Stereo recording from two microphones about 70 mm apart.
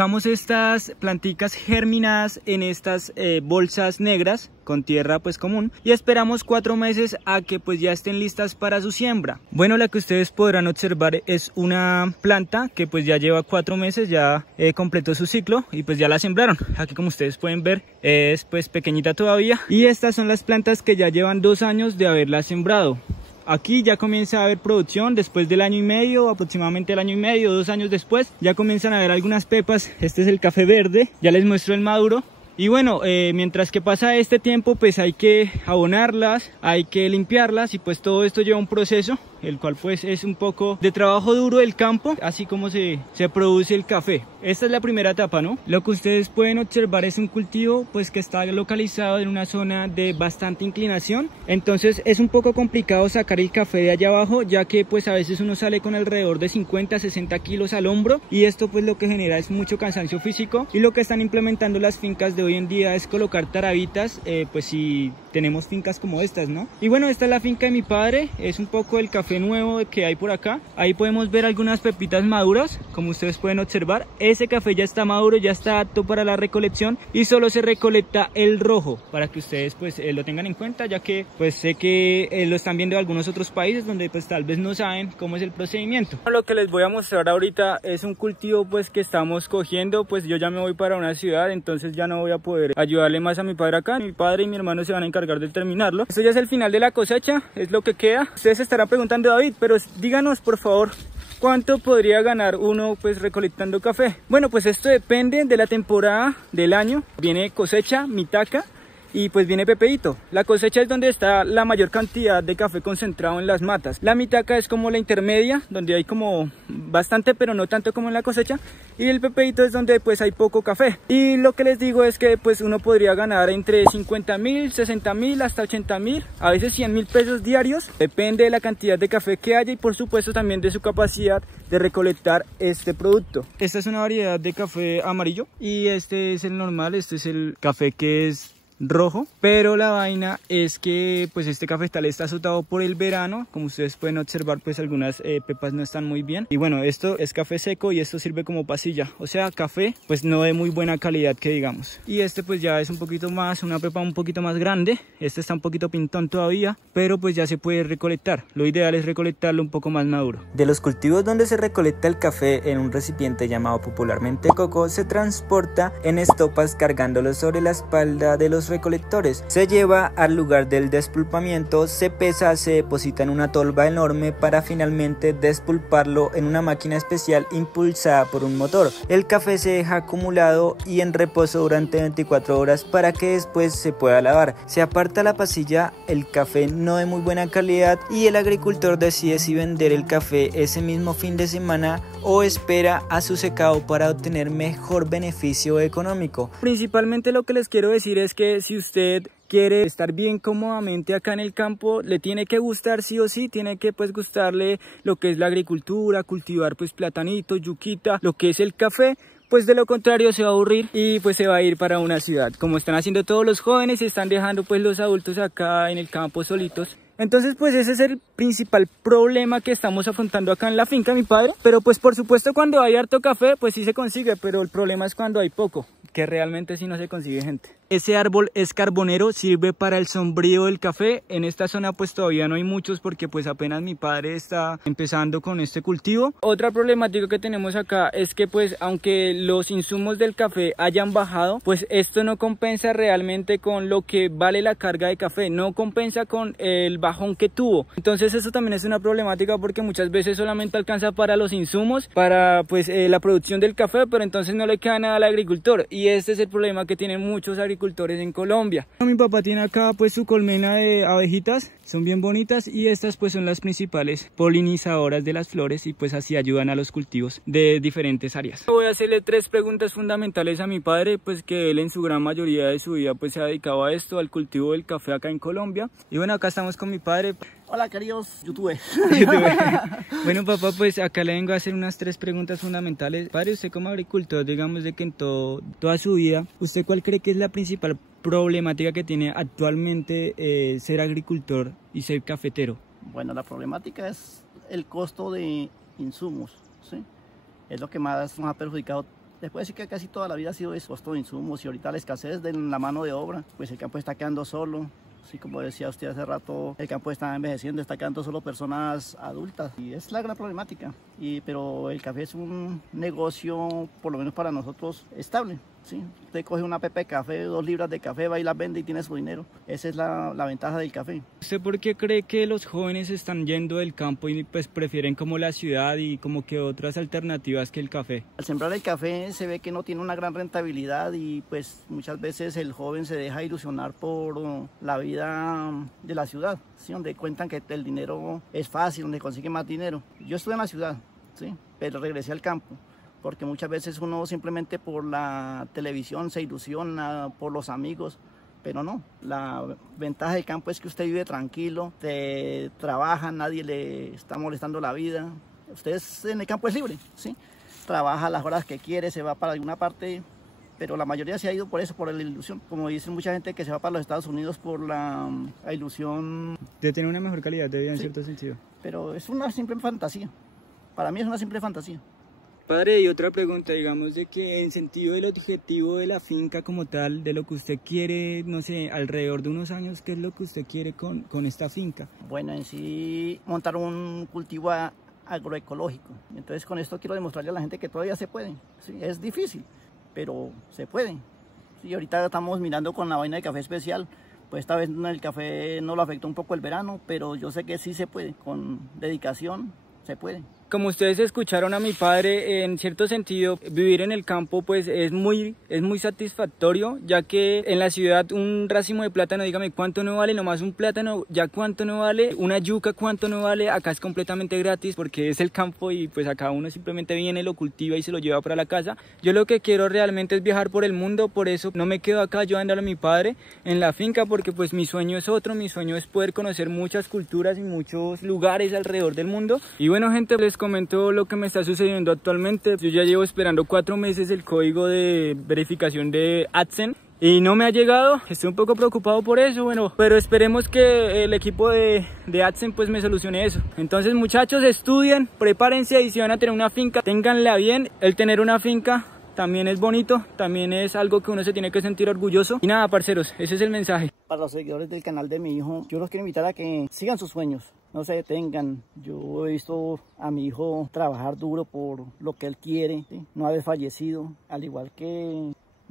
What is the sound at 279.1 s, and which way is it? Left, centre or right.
Speech, centre.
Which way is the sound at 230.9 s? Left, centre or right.
Centre.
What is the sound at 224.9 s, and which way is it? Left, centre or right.
A man's voice, right.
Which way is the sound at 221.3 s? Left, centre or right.
Right.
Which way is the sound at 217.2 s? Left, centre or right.
Right.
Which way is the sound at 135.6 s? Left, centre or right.
Right.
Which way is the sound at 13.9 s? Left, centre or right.
Right.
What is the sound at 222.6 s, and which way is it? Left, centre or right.
Speech, right.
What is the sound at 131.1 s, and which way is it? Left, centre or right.
Speech, right.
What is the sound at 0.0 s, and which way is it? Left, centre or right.
Speech, right.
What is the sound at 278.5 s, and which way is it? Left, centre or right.
Speech, centre.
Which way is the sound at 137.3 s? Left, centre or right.
Right.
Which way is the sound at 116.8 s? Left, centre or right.
Right.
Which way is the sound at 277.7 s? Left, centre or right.
Right.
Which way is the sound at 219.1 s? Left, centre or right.
Right.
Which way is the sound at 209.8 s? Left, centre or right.
Right.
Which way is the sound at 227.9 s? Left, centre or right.
Right.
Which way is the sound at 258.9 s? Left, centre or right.
Right.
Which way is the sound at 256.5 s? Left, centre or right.
Right.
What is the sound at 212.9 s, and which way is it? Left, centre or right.
Speech, centre.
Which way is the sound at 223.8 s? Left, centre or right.
Right.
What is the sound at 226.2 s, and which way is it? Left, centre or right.
Speech, right.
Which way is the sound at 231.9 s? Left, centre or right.
Right.